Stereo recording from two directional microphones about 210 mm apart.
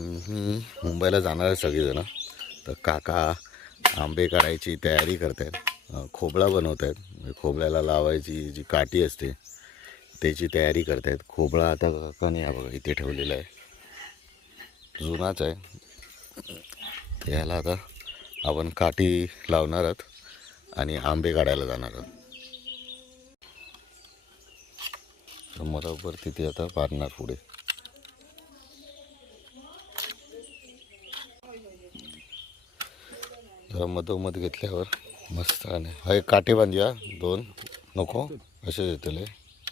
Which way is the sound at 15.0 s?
5° right (ahead or behind).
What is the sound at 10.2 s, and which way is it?
Speech, 5° left (ahead or behind).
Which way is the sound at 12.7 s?
Centre (ahead or behind).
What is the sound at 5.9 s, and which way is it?
Speech, 35° left (ahead or behind).